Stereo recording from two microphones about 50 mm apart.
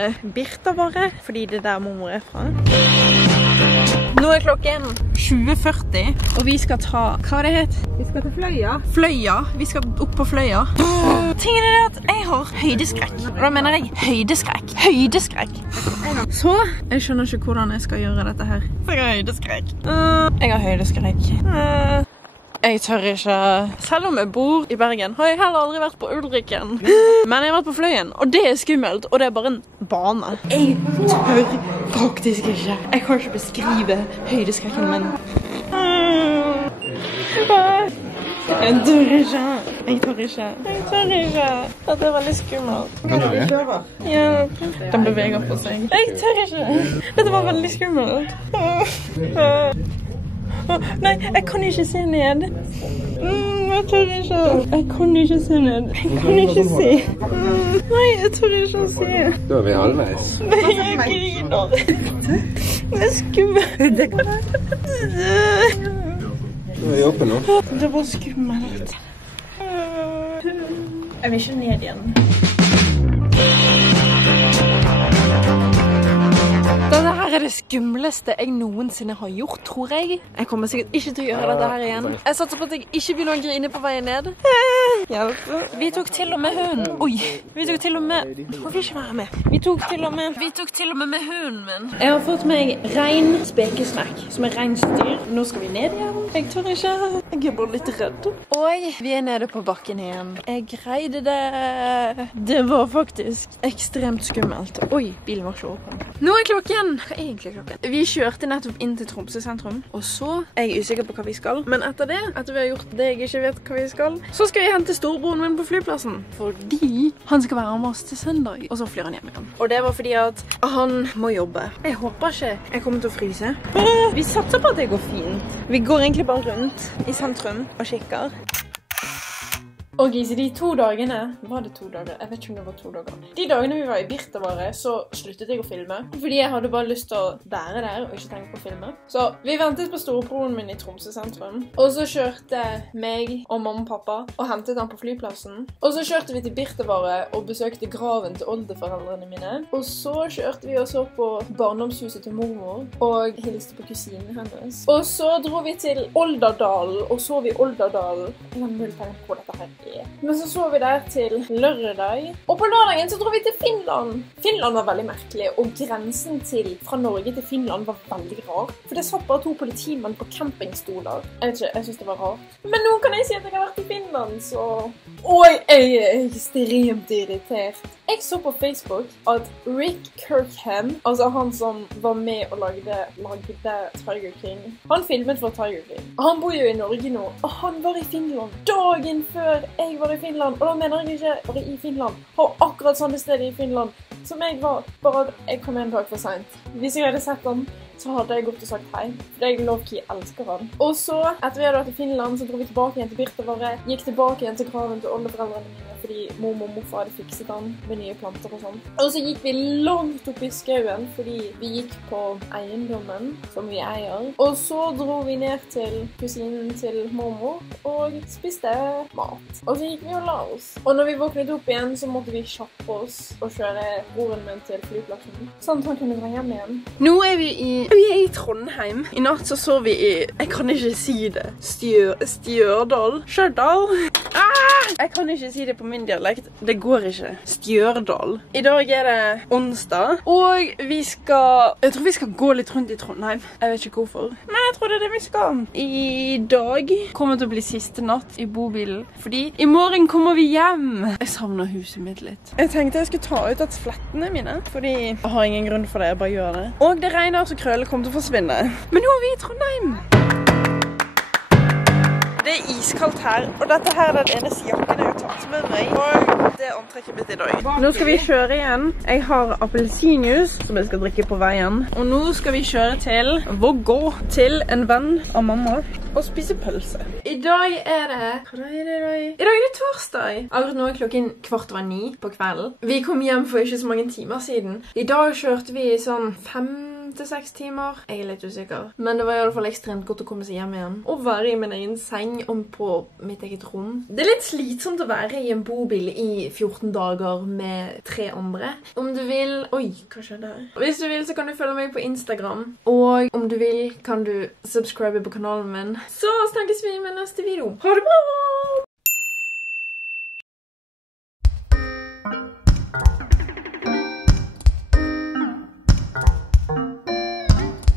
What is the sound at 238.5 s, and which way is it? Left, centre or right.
Speech, left.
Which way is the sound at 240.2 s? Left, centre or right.
Left.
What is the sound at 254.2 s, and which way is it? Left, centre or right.
Speech, centre.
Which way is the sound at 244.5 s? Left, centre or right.
Centre.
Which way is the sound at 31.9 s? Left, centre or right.
Centre.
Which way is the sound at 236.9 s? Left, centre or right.
Centre.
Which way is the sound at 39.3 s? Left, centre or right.
Right.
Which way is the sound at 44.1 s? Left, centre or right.
Left.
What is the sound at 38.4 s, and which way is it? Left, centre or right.
Speech, left.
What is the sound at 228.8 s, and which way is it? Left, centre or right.
A woman's voice, centre.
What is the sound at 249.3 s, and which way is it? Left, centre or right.
A woman's voice, centre.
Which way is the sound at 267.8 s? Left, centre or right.
Left.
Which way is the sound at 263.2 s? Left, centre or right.
Right.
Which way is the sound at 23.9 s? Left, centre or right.
Centre.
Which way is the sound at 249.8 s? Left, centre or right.
Centre.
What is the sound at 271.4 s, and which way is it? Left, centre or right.
Speech, left.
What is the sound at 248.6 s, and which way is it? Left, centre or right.
Speech, left.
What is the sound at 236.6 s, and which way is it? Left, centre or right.
Speech, left.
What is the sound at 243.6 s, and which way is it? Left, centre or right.
Speech, left.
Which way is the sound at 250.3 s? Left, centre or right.
Centre.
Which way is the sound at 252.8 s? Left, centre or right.
Centre.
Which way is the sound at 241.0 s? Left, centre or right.
Centre.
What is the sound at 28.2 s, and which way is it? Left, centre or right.
Speech, centre.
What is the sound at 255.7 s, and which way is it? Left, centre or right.
Speech, centre.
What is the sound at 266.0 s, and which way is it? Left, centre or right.
Speech, right.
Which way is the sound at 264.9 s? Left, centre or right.
Centre.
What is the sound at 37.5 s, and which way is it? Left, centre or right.
Speech, right.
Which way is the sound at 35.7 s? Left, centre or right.
Centre.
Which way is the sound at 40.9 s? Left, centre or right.
Left.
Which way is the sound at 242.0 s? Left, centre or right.
Left.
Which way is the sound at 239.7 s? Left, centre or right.
Centre.